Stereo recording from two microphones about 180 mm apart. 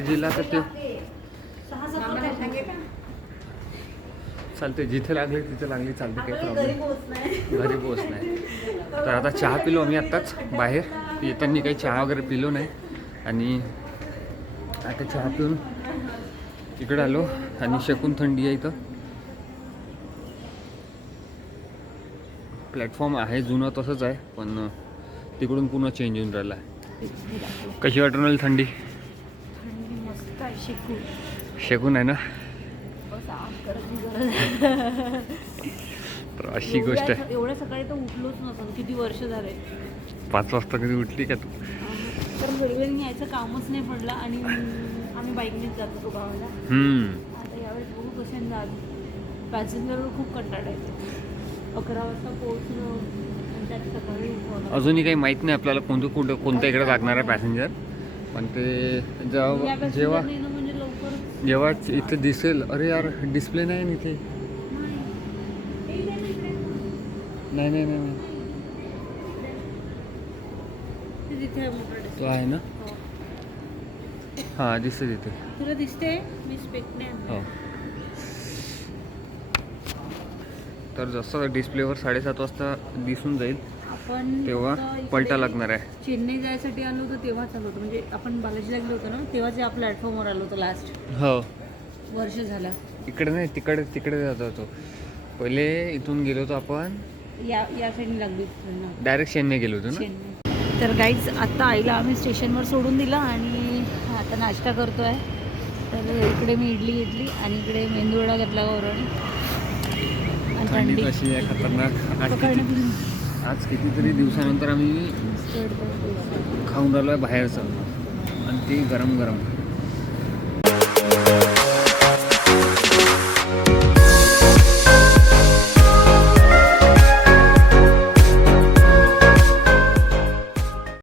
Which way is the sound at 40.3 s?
10° left (ahead or behind).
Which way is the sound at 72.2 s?
45° left (ahead or behind).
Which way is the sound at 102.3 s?
25° right (ahead or behind).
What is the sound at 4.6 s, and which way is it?
Speech, 5° right (ahead or behind).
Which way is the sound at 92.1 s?
60° right (ahead or behind).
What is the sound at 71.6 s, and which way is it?
Speech, 70° left (ahead or behind).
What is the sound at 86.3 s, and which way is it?
A woman's voice, 55° right (ahead or behind).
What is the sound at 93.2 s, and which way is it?
Speech, 5° right (ahead or behind).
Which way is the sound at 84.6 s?
5° left (ahead or behind).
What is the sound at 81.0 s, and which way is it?
Speech, 5° left (ahead or behind).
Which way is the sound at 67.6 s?
55° left (ahead or behind).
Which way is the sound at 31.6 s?
Centre (ahead or behind).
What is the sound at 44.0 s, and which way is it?
Speech, 10° left (ahead or behind).